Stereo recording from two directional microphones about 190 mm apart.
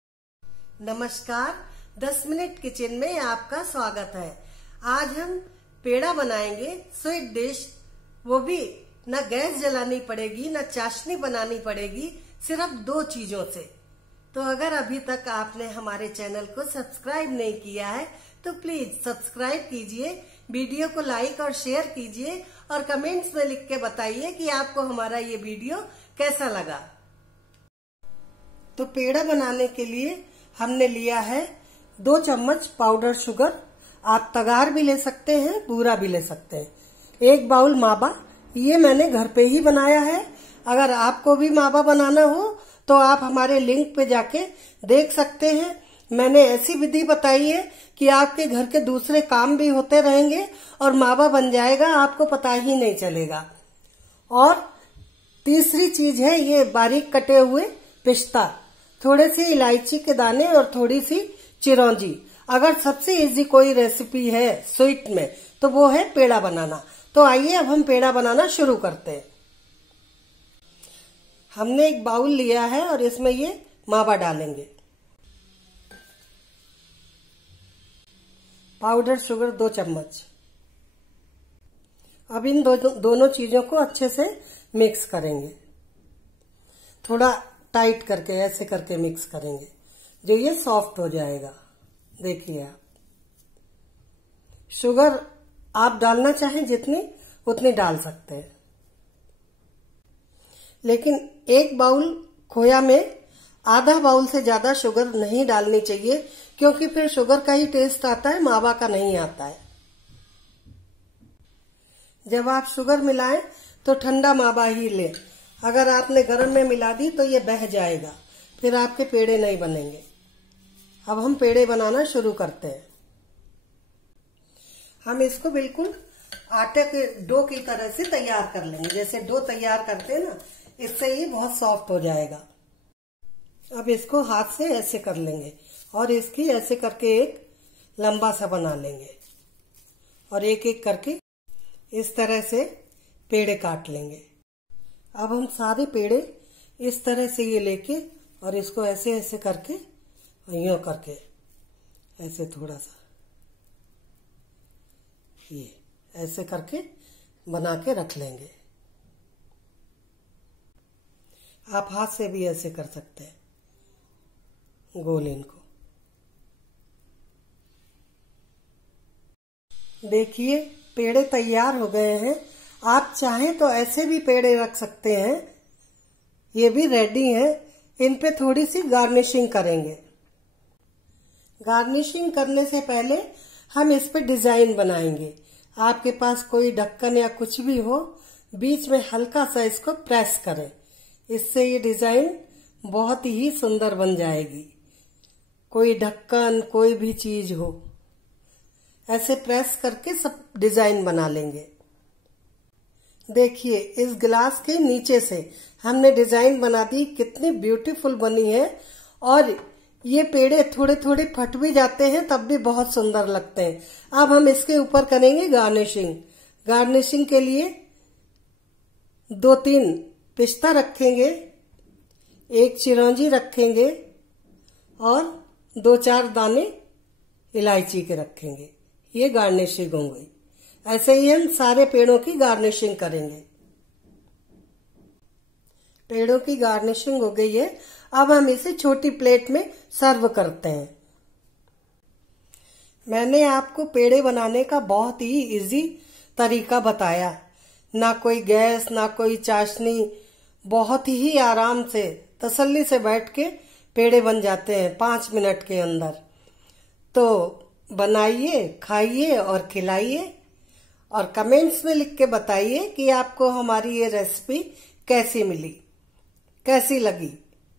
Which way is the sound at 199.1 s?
25° left (ahead or behind).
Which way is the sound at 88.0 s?
15° left (ahead or behind).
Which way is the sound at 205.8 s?
20° left (ahead or behind).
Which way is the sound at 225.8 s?
30° left (ahead or behind).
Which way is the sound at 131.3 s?
45° left (ahead or behind).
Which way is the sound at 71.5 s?
Centre (ahead or behind).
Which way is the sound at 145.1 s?
30° left (ahead or behind).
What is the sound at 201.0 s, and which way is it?
A woman's voice, 20° left (ahead or behind).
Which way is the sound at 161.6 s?
35° left (ahead or behind).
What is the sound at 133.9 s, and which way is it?
A woman's voice, 35° left (ahead or behind).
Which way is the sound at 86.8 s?
15° left (ahead or behind).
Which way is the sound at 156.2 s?
25° left (ahead or behind).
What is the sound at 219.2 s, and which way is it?
A woman's voice, 30° left (ahead or behind).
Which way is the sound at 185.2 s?
25° left (ahead or behind).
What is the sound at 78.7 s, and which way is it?
A woman's voice, 10° left (ahead or behind).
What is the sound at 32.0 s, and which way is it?
A woman's voice, 15° left (ahead or behind).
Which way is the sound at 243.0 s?
Centre (ahead or behind).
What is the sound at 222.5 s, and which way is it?
A woman's voice, 30° left (ahead or behind).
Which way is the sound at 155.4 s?
35° left (ahead or behind).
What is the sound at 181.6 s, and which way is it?
Speech, 20° left (ahead or behind).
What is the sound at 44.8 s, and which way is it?
A woman's voice, 5° left (ahead or behind).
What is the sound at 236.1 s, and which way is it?
A woman's voice, 20° left (ahead or behind).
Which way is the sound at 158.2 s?
Centre (ahead or behind).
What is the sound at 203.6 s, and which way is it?
A woman's voice, 20° left (ahead or behind).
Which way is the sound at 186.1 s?
25° left (ahead or behind).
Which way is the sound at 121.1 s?
20° left (ahead or behind).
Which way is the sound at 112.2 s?
15° left (ahead or behind).